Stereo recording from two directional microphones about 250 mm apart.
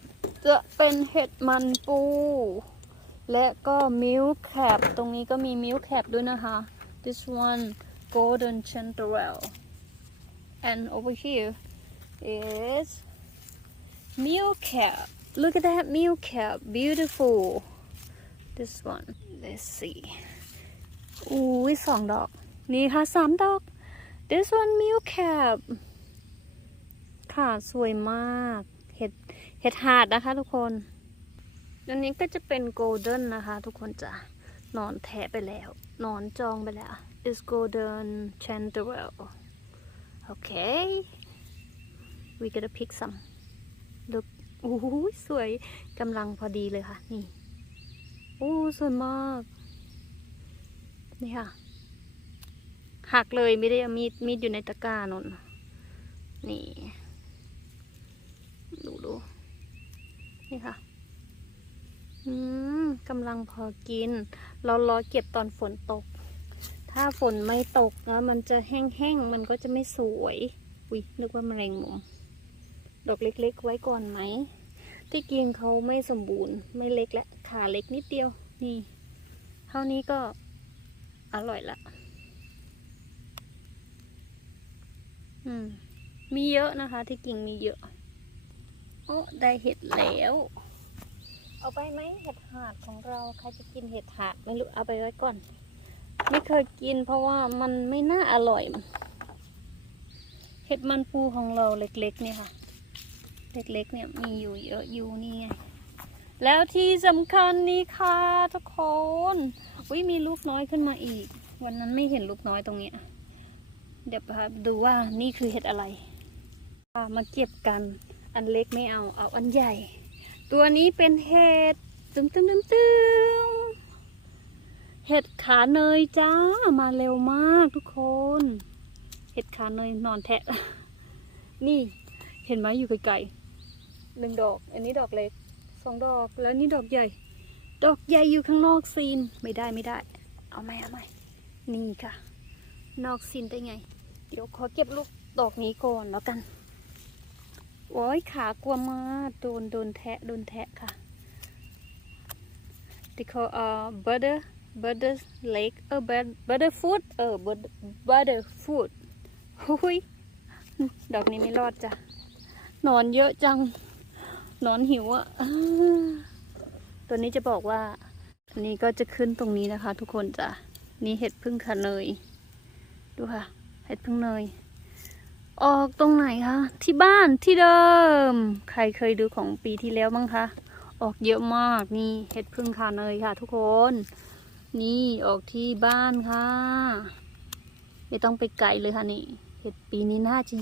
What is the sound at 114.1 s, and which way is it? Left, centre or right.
Speech, right.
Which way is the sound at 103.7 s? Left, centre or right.
Right.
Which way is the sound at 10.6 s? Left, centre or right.
Right.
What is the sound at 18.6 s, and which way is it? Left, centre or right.
Speech, centre.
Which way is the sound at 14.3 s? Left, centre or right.
Right.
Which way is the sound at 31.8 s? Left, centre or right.
Centre.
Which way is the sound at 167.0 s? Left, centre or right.
Centre.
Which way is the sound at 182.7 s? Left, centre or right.
Centre.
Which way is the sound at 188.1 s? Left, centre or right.
Centre.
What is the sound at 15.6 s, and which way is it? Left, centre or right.
Speech, centre.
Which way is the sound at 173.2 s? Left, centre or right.
Centre.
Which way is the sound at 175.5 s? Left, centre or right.
Centre.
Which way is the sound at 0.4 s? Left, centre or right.
Centre.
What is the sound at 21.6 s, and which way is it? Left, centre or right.
Speech, centre.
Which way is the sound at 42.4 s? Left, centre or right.
Centre.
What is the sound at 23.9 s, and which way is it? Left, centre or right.
Speech, centre.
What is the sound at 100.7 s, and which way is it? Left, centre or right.
Speech, right.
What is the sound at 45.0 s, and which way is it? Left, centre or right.
Speech, centre.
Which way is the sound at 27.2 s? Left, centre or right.
Centre.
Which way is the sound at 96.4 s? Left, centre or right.
Right.